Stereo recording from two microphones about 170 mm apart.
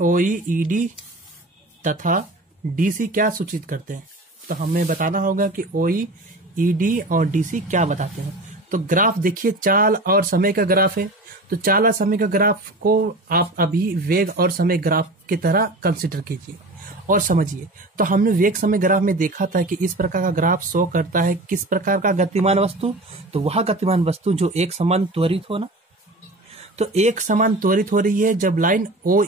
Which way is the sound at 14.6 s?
60° right (ahead or behind).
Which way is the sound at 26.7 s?
40° right (ahead or behind).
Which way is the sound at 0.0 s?
50° right (ahead or behind).